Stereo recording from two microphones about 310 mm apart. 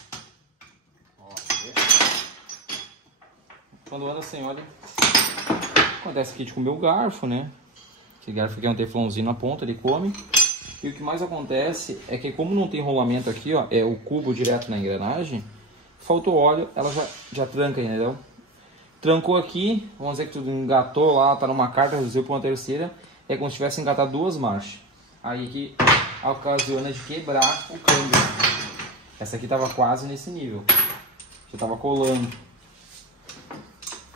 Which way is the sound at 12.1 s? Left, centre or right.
Centre.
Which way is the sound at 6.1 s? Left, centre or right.
Right.